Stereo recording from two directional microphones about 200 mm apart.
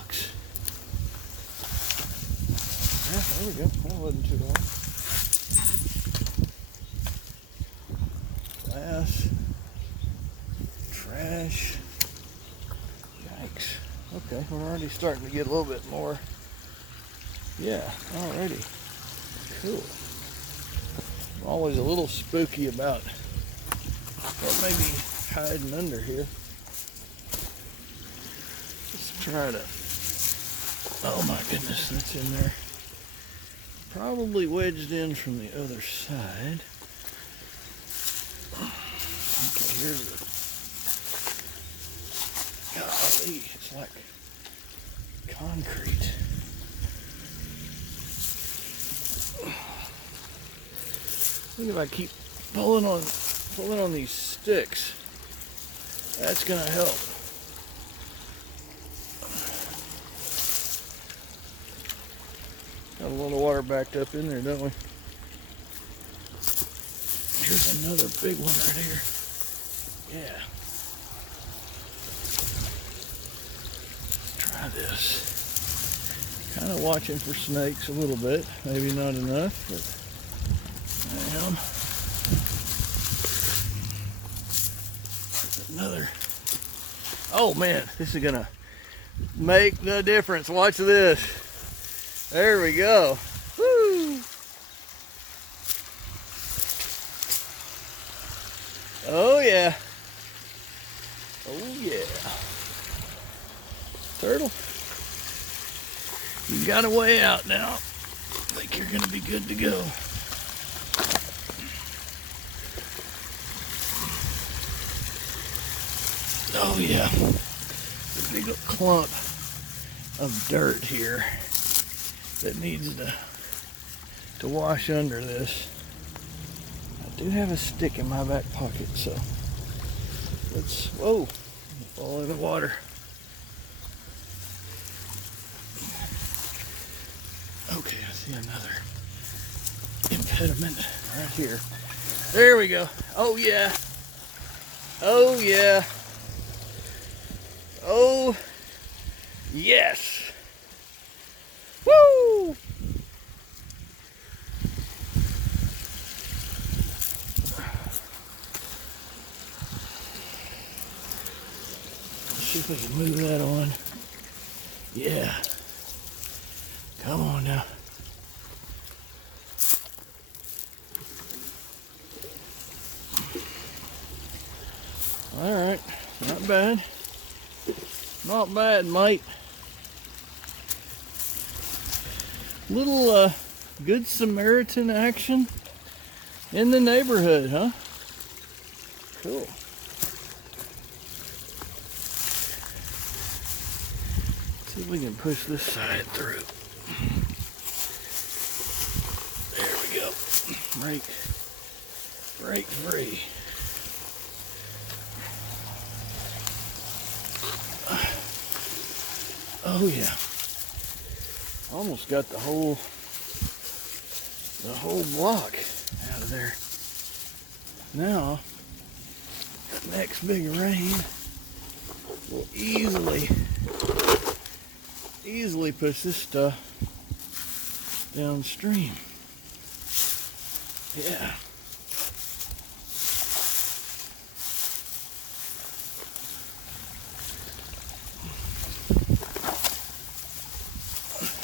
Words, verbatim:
Yeah, there we go. That wasn't too bad. Glass. Trash. Yikes. Okay, we're already starting to get a little bit more. Yeah, already. Cool. I'm always a little spooky about what may be hiding under here. Let's try to. Oh my goodness, that's in there. Probably wedged in from the other side. Okay, here's the. Golly, it's like concrete. I think if I keep pulling on pulling on these sticks, that's gonna help. Got a little water backed up in there, don't we? Here's another big one right here. Yeah. Let's try this. Kind of watching for snakes a little bit. Maybe not enough, but I am. There's another. Oh man, this is gonna make the difference. Watch this. There we go. Woo! Oh yeah. Oh yeah. Turtle. You got a way out now. I think you're gonna be good to go. Oh yeah. A big clump of dirt here that needs to to wash under this. I do have a stick in my back pocket, so let's whoa fall in the water. Okay, I see another impediment right here. There we go. Oh yeah. Oh yeah. Oh yes. Woo! Let's see if we can move that on. Yeah. Come on now. All right. Not bad. Not bad, mate. Little uh, Good Samaritan action in the neighborhood, huh? Cool. Let's see if we can push this side through. There we go. Break, break free. Oh yeah. Almost got the whole the whole block out of there. Now, next big rain will easily easily push this stuff downstream. Yeah.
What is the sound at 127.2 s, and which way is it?
Speech, 20° right (ahead or behind).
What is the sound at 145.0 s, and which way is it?
Speech, 25° right (ahead or behind).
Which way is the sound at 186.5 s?
30° right (ahead or behind).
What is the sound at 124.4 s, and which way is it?
Speech, 20° right (ahead or behind).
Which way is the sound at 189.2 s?
10° right (ahead or behind).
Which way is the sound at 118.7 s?
50° right (ahead or behind).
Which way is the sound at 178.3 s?
30° right (ahead or behind).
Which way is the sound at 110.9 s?
15° right (ahead or behind).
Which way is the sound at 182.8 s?
35° right (ahead or behind).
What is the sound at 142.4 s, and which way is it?
Speech, 20° right (ahead or behind).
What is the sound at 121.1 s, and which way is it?
Speech, 20° right (ahead or behind).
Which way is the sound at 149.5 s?
15° right (ahead or behind).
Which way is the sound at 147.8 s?
15° right (ahead or behind).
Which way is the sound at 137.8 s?
35° right (ahead or behind).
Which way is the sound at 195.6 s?
15° right (ahead or behind).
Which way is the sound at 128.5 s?
35° right (ahead or behind).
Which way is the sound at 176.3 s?
35° right (ahead or behind).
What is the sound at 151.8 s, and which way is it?
Bird, centre (ahead or behind).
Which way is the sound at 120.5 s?
30° right (ahead or behind).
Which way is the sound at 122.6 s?
40° right (ahead or behind).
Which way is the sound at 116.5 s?
35° right (ahead or behind).